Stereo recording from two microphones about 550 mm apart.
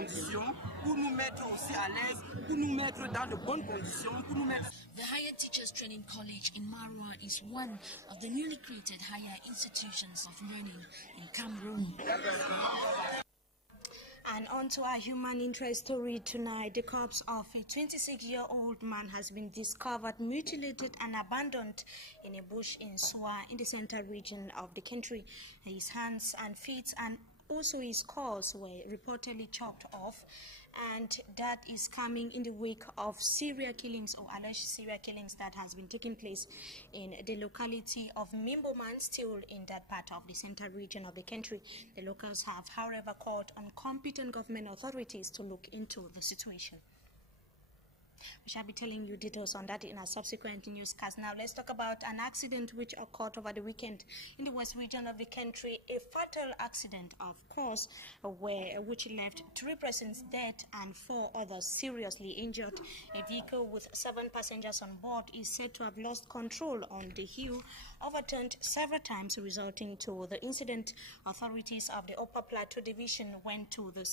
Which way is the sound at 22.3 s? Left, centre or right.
Left.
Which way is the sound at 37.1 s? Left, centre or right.
Centre.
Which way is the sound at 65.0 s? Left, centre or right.
Left.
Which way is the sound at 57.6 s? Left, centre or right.
Centre.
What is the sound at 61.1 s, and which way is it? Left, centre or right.
Speech, centre.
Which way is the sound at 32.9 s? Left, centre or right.
Centre.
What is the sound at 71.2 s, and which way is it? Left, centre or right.
A woman's voice, left.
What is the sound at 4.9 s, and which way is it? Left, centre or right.
A woman's voice, left.